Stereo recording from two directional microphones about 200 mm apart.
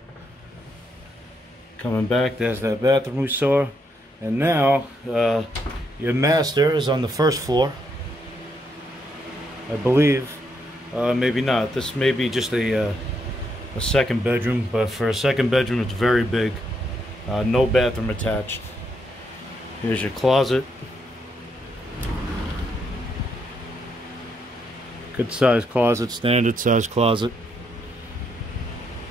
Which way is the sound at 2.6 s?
20° right (ahead or behind).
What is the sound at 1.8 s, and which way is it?
A man's voice, 10° left (ahead or behind).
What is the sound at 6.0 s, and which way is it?
Speech, 15° right (ahead or behind).